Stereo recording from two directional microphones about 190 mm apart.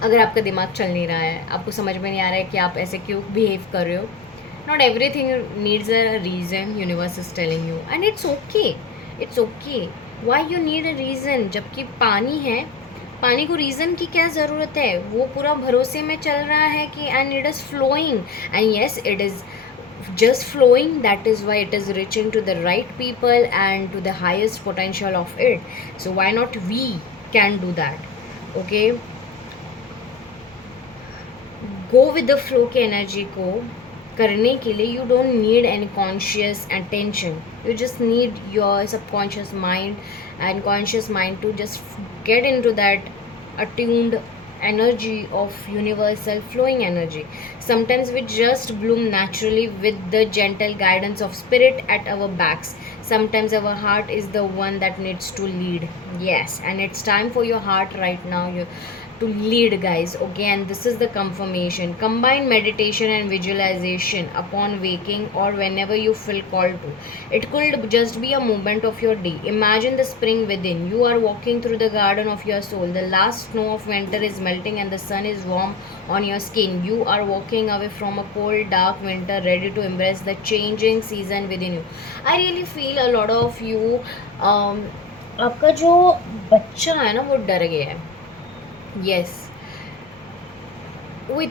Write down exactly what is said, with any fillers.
अगर आपका दिमाग चल नहीं रहा है, आपको समझ में नहीं आ रहा है कि आप ऐसे क्यों बिहेव कर रहे हो, not everything needs a reason, universe is telling you and it's okay, it's okay. Why you need a reason? जबकि पानी है, पानी को रीज़न की क्या ज़रूरत है? वो पूरा भरोसे में चल रहा है कि and it is flowing, and yes it is just flowing. That is why it is reaching to the right people and to the highest potential of it. So why not we can do that? Okay, go with the flow के energy को करने के लिए you don't need any conscious attention. You just need your subconscious mind and conscious mind to just get into that attuned energy of universal flowing energy. Sometimes we just bloom naturally with the gentle guidance of spirit at our backs. Sometimes our heart is the one that needs to lead. Yes, and it's time for your heart right now you to lead, guys. Okay, and this is the confirmation. Combine meditation and visualization upon waking or whenever you feel called to. It could just be a moment of your day. Imagine the spring within. You are walking through the garden of your soul. The last snow of winter is melting and the sun is warm on your skin. You are walking away from a cold, dark winter, ready to embrace the changing season within you. I really feel a lot of you, um, आपका जो बच्चा है ना वो डर गया है. Yes, with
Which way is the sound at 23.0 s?
55° left (ahead or behind).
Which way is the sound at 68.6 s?
50° left (ahead or behind).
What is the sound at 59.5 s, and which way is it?
A woman's voice, 50° left (ahead or behind).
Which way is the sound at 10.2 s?
55° left (ahead or behind).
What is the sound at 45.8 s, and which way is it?
A woman's voice, 50° left (ahead or behind).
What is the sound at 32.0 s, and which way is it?
A woman's voice, 55° left (ahead or behind).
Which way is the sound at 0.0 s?
55° left (ahead or behind).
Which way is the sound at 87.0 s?
55° left (ahead or behind).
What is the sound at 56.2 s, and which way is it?
A woman's voice, 45° left (ahead or behind).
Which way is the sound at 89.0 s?
50° left (ahead or behind).